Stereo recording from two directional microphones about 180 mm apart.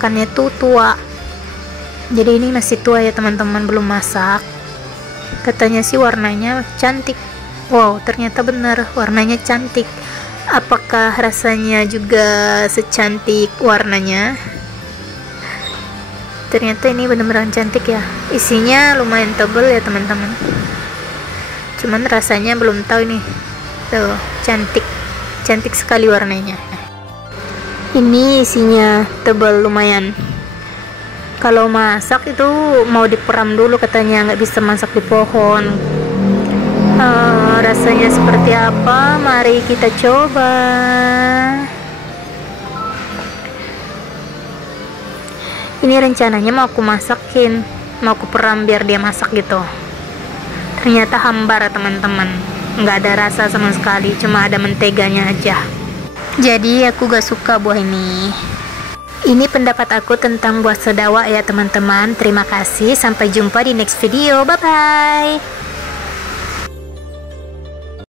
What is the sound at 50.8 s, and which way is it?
Speech, 10° left (ahead or behind).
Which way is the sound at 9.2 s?
20° left (ahead or behind).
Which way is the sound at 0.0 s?
15° left (ahead or behind).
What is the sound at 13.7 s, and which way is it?
Speech, 5° left (ahead or behind).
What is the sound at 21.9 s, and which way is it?
Speech, 5° left (ahead or behind).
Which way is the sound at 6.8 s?
15° left (ahead or behind).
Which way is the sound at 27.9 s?
20° left (ahead or behind).